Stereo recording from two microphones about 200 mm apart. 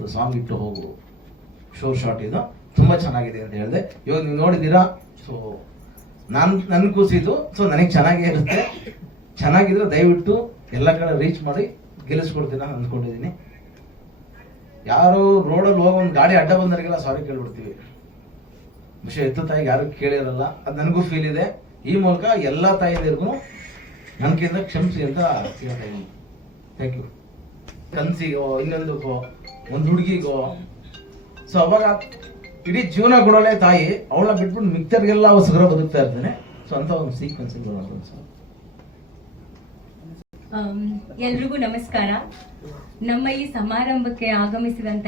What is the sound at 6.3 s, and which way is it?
A man's voice, 60° right (ahead or behind).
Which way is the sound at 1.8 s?
60° right (ahead or behind).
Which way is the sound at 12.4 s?
70° right (ahead or behind).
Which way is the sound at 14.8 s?
60° right (ahead or behind).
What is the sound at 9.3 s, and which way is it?
A man's voice, 60° right (ahead or behind).